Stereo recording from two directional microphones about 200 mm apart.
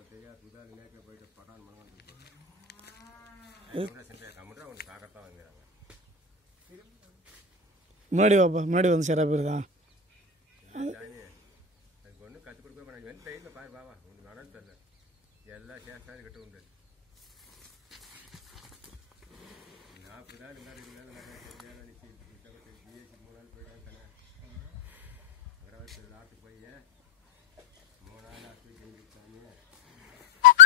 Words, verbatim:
குதாலி நேக்க போயிட்டு பட்டான் மணம் கம்முட்டா ஒன்று சாக்கத்தான் வாங்கிறாங்க. முன்னாடி வாப்பா முன்னாடி வந்து சேரா போயிருதா அதுக்கு ஒன்றும் கற்றுக் கொடுக்க மாட்டாங்க. வெந்த டைமில் பாரு பாவா ஒன்று நடந்து தரல எல்லா சேஷாலும் கிட்ட உண்டு. நாற்பது நாள் இருந்தாலும் ரெண்டு நாள் நிறைய நிச்சயம் ஜிஎஸ்டி மூணு நாள் போயிட்டாங்க. அப்புறம் லாட்டுக்கு போய் மூணு நாள் ஆஸ்பத்திரி செஞ்சுட்டாங்க.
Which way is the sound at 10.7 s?
35° right (ahead or behind).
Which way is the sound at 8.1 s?
35° right (ahead or behind).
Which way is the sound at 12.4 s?
10° right (ahead or behind).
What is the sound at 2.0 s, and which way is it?
Moo, 55° left (ahead or behind).